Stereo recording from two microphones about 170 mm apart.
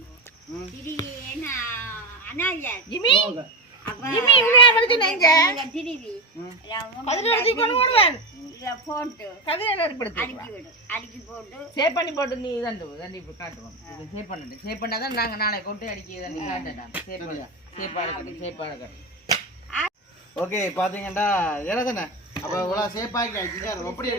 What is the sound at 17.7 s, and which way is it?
Speech, 50° left (ahead or behind).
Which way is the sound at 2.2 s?
10° left (ahead or behind).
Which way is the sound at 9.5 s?
30° left (ahead or behind).